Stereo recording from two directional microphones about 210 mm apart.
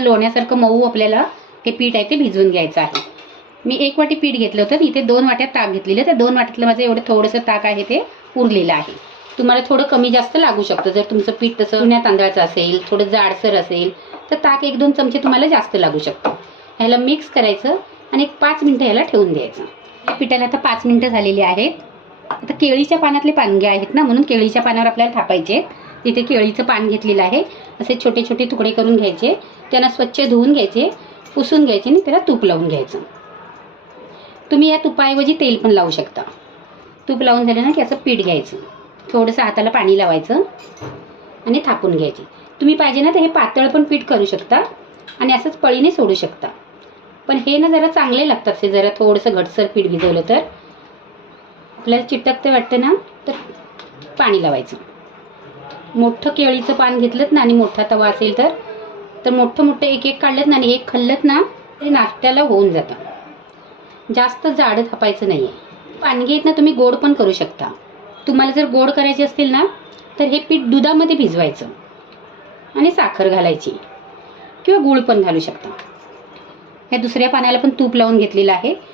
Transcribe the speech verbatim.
लोण्यासारखं मऊ आपल्याला हे पीठ आहे ते भिजवून घ्यायचं आहे. मी एक वाटी पीठ घेतलं होतं, इथे दोन वाट्या ताक घेतलेलं. त्या दोन वाटीतलं माझं एवढं थोडंसं ताक आहे ते उरलेलं आहे. तुम्हाला थोडं कमी जास्त लागू शकतं. जर तुमचं पीठ तसं जुन्या तांदळाचं असेल, थोडं जाडसर असेल तर ताक एक दोन चमचे तुम्हाला जास्त लागू शकतं. ह्याला मिक्स करायचं आणि एक पाच मिनटं ह्याला ठेवून द्यायचं. पिठाला आता पाच मिनटं झालेली आहेत. आता केळीच्या पानातले पानगे आहेत ना, म्हणून केळीच्या पानावर आपल्याला थापायचे. इथे केळीचं पान घेतलेलं आहे. असे छोटे छोटे तुकडे करून घ्यायचे. त्यांना स्वच्छ धुवून घ्यायचे, पुसून घ्यायचे आणि त्याला तूप लावून घ्यायचं. तुम्ही या तुपाऐवजी तेल पण लावू शकता. तूप लावून झालं ना की असं पीठ घ्यायचं, थोडंसं हाताला पाणी लावायचं आणि थापून घ्यायची. तुम्ही पाहिजे ना तर हे पातळ पण पीठ करू शकता आणि असंच पळीने सोडू शकता. पण हे ना जरा चांगले लागतात. हे जरा थोडंसं घटसर पीठ भिजवलं तर. आपल्याला चिटकतं वाटतं ना तर पाणी लावायचं. मोठं केळीचं पान घेतलं ना आणि मोठा तवा असेल तर तर मोठं मोठं एक एक काढलं ना आणि एक खाल्लं ना ते नाश्त्याला होऊन जातं. जास्त जाडं थापायचं नाही आहे. पानगे आहेत ना तुम्ही गोड पण करू शकता. तुम्हाला जर गोड करायचे असतील ना तर हे पीठ दुधामध्ये भिजवायचं आणि साखर घालायची किंवा गूळ पण घालू शकता. ह्या दुसऱ्या पानाला पण तूप लावून घेतलेलं आहे.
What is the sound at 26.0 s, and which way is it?
A woman's voice, 45° right (ahead or behind).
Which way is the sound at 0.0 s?
45° right (ahead or behind).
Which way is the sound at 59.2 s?
55° right (ahead or behind).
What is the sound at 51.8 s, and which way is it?
A woman's voice, 55° right (ahead or behind).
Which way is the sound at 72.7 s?
55° right (ahead or behind).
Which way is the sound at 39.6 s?
50° right (ahead or behind).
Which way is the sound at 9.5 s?
55° right (ahead or behind).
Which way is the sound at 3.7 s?
35° right (ahead or behind).